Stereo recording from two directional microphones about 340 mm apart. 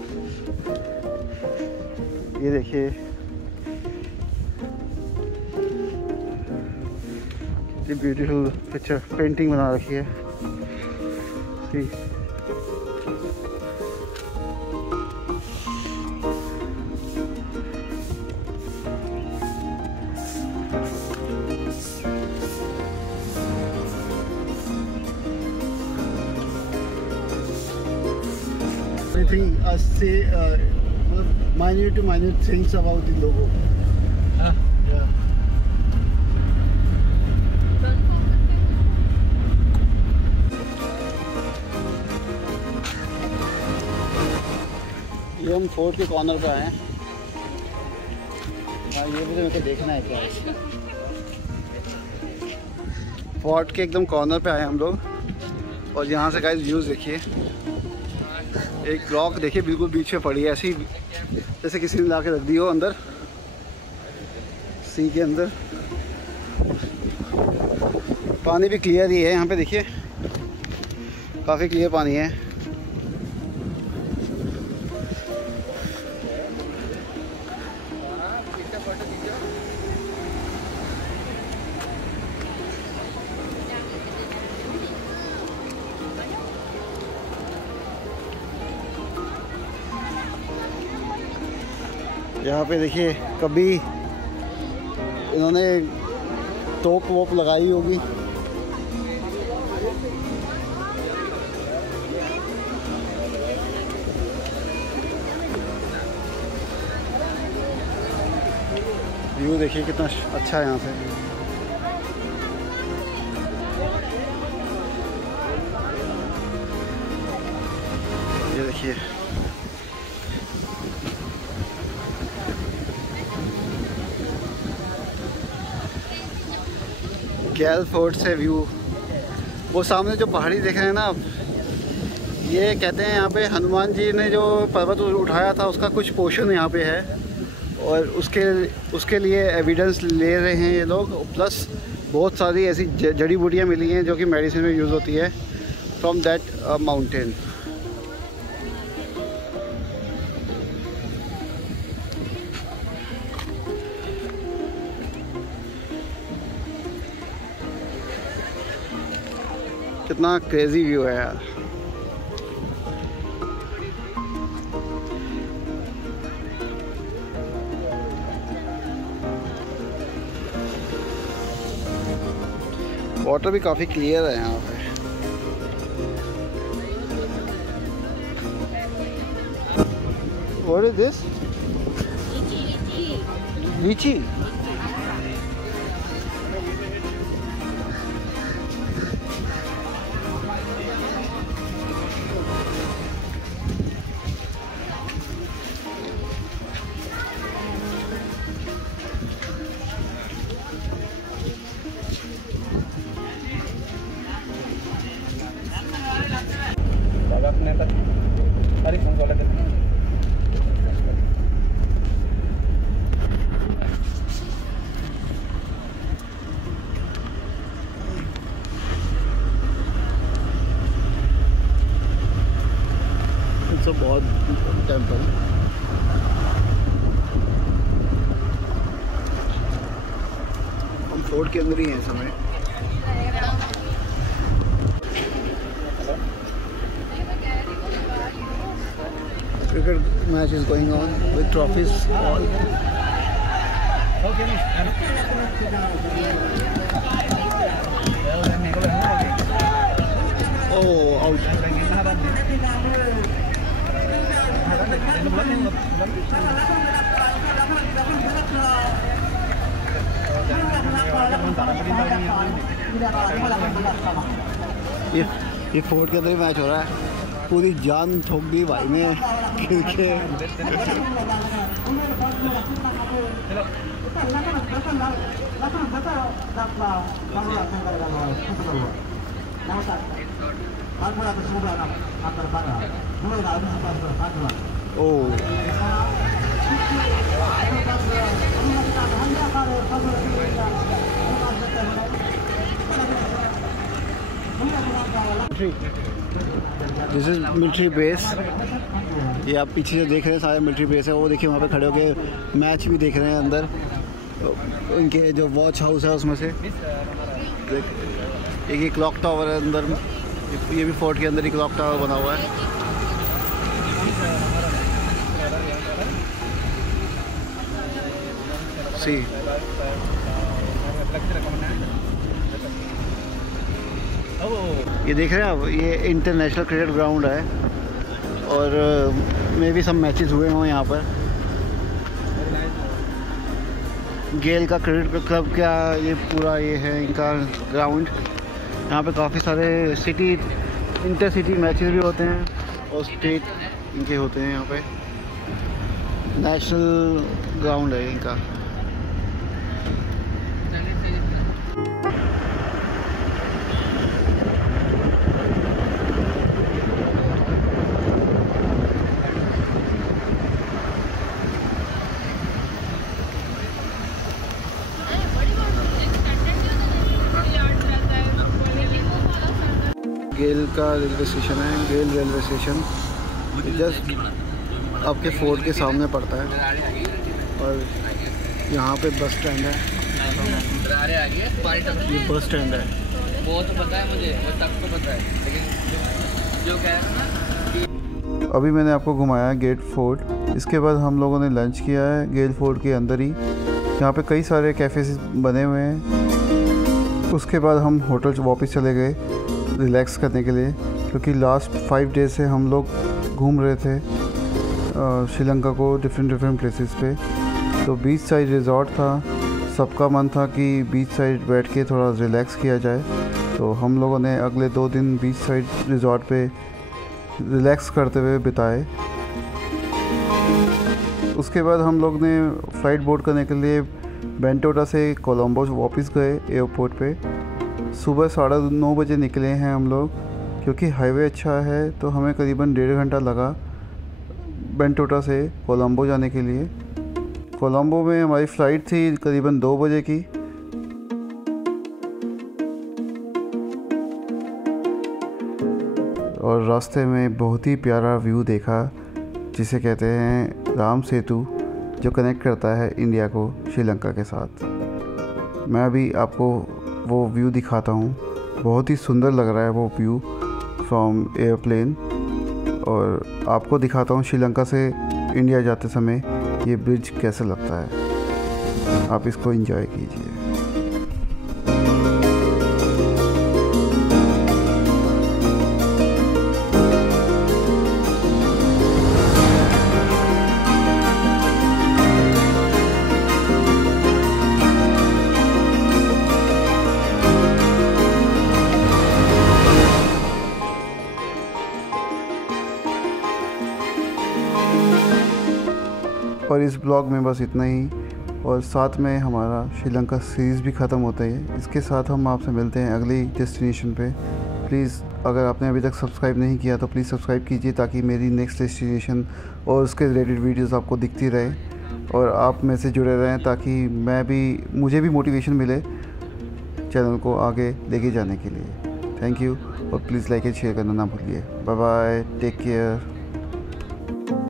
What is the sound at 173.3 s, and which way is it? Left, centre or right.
Speech, centre.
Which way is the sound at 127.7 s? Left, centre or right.
Centre.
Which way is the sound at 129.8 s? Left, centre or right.
Centre.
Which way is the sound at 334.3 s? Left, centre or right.
Centre.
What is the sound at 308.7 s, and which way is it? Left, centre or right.
Speech, centre.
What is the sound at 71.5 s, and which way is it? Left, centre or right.
Speech, centre.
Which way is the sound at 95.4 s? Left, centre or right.
Centre.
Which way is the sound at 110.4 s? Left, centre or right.
Centre.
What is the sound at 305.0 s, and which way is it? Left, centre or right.
Speech, left.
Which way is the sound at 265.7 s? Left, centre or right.
Left.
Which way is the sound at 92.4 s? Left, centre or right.
Centre.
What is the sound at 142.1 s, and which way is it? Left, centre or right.
Speech, centre.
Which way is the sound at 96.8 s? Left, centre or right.
Centre.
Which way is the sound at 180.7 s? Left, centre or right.
Centre.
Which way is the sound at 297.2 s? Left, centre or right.
Centre.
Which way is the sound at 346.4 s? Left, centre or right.
Centre.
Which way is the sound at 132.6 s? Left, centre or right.
Centre.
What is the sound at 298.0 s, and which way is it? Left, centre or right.
Speech, centre.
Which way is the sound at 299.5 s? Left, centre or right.
Centre.